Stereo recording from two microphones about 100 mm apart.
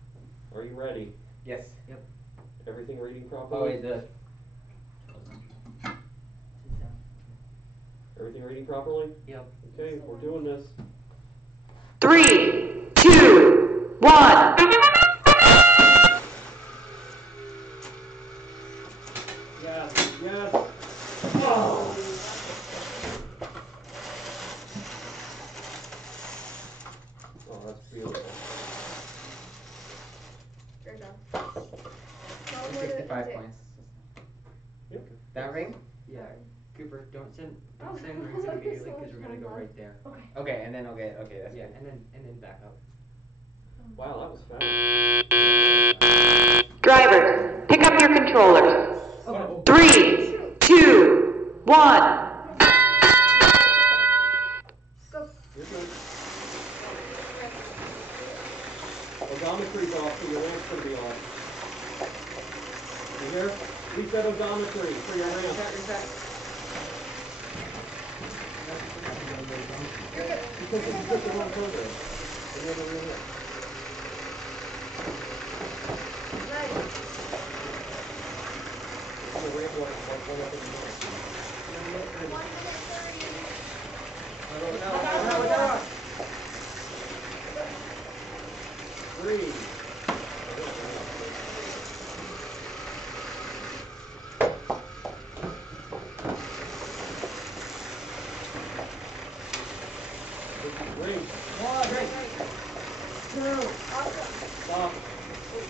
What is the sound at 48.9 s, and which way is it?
Chop, centre (ahead or behind).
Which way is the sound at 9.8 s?
50° left (ahead or behind).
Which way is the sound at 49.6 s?
15° right (ahead or behind).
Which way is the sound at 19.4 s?
5° left (ahead or behind).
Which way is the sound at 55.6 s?
Centre (ahead or behind).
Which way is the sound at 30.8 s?
Centre (ahead or behind).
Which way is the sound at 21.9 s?
Centre (ahead or behind).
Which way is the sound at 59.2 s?
5° right (ahead or behind).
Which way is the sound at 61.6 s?
5° right (ahead or behind).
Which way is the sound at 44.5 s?
20° right (ahead or behind).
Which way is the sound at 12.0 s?
15° right (ahead or behind).